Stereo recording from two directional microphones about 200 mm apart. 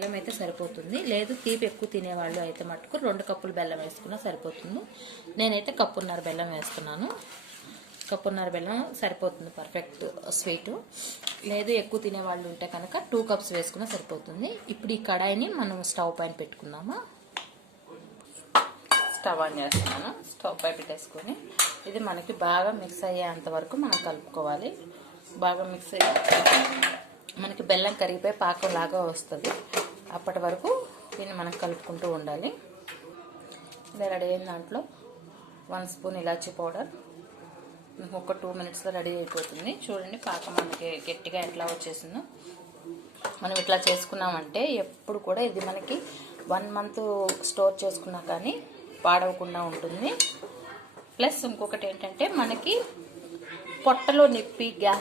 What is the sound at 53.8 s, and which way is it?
A woman's voice, 5° right (ahead or behind).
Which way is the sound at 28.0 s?
10° right (ahead or behind).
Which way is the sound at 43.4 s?
10° left (ahead or behind).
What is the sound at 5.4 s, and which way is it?
Speech, 25° right (ahead or behind).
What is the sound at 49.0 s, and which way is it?
Speech, 10° left (ahead or behind).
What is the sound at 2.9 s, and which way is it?
Speech, 35° right (ahead or behind).